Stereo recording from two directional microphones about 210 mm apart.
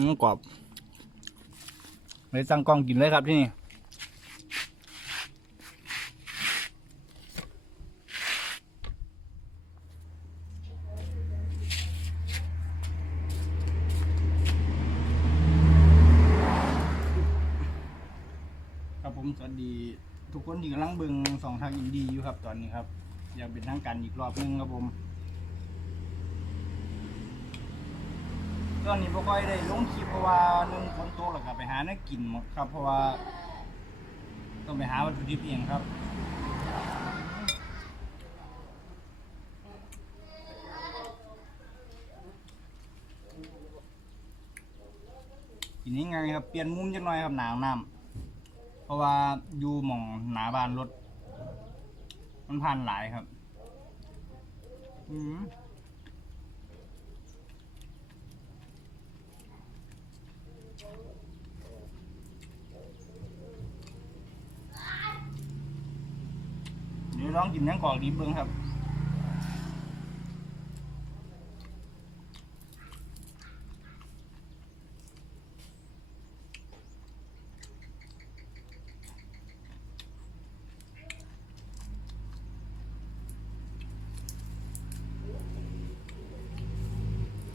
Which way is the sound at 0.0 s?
25° right (ahead or behind).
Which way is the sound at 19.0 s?
Centre (ahead or behind).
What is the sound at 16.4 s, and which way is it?
Vehicle, centre (ahead or behind).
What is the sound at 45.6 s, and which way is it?
Speech, centre (ahead or behind).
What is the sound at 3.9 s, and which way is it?
Rub, 5° right (ahead or behind).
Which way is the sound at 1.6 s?
10° right (ahead or behind).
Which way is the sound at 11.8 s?
20° left (ahead or behind).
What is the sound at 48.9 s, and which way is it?
Speech, centre (ahead or behind).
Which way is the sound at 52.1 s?
Centre (ahead or behind).